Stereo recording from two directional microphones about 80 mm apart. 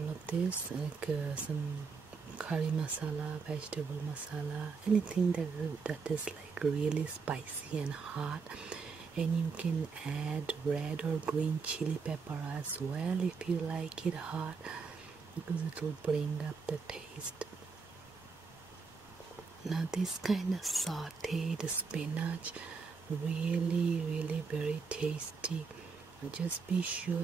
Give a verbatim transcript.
all of this, like uh, some curry masala, vegetable masala, anything that that is like really spicy and hot. And you can add red or green chili pepper as well if you like it hot, because it will bring up the taste. Now this kind of sauteed spinach, really really very tasty. Just be sure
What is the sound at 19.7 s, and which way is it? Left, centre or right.
Speech, centre.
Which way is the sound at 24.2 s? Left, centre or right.
Centre.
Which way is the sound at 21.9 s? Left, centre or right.
Centre.